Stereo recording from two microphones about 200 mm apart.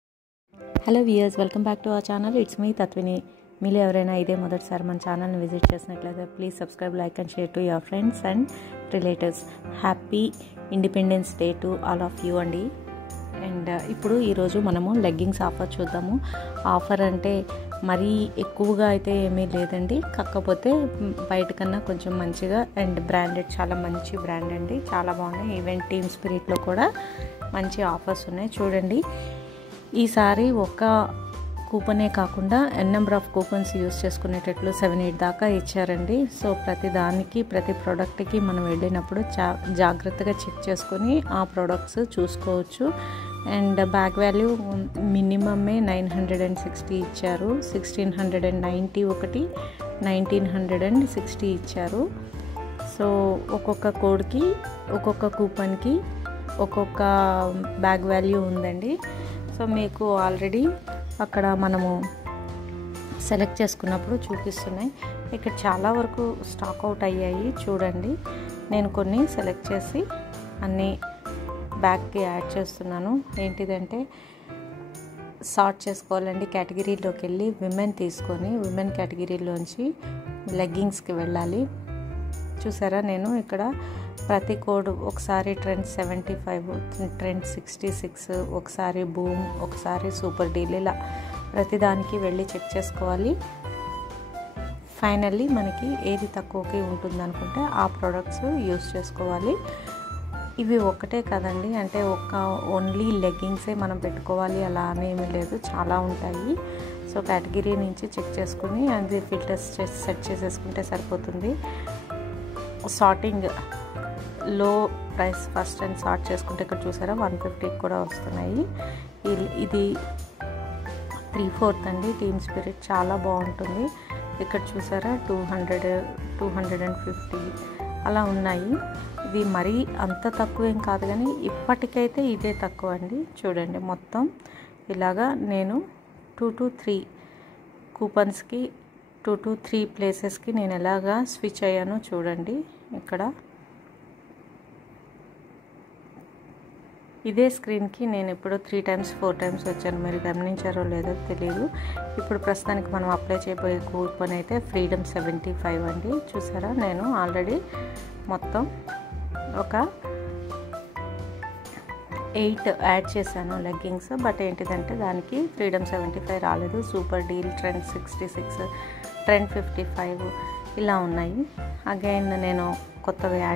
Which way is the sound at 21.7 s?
5° left (ahead or behind).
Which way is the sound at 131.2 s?
15° left (ahead or behind).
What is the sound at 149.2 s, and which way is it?
Speech, 20° left (ahead or behind).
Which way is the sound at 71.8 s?
Centre (ahead or behind).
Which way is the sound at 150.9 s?
20° left (ahead or behind).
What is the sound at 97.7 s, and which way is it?
A woman's voice, 5° right (ahead or behind).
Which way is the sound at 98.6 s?
25° left (ahead or behind).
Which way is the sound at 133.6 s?
20° left (ahead or behind).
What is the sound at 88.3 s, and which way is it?
A woman's voice, centre (ahead or behind).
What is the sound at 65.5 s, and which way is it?
A woman's voice, 5° left (ahead or behind).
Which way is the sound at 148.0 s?
5° right (ahead or behind).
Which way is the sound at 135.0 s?
5° right (ahead or behind).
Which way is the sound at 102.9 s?
25° left (ahead or behind).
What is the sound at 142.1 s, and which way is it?
Speech, 10° right (ahead or behind).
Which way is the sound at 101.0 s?
5° right (ahead or behind).